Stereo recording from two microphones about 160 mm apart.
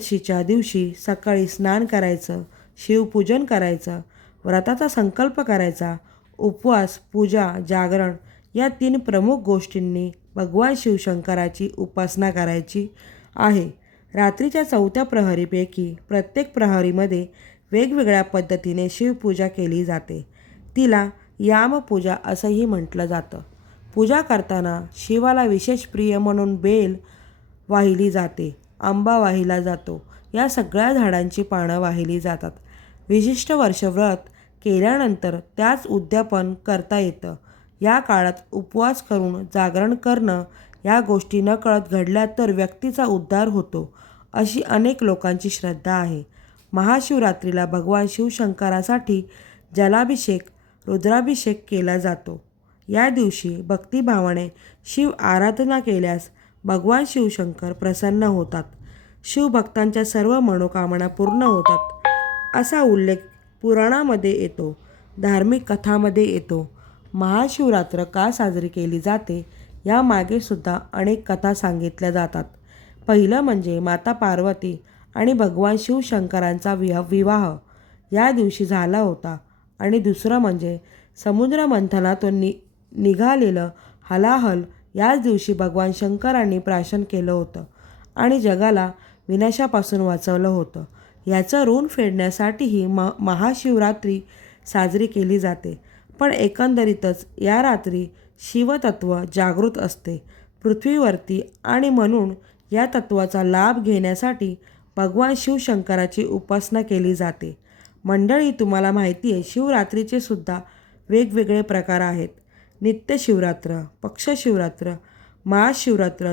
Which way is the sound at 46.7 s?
50° left (ahead or behind).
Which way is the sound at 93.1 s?
45° left (ahead or behind).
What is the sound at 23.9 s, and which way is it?
A woman's voice, 45° left (ahead or behind).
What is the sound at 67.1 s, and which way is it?
Speech, 45° left (ahead or behind).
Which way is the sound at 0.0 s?
45° left (ahead or behind).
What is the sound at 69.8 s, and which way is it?
A woman's voice, 35° left (ahead or behind).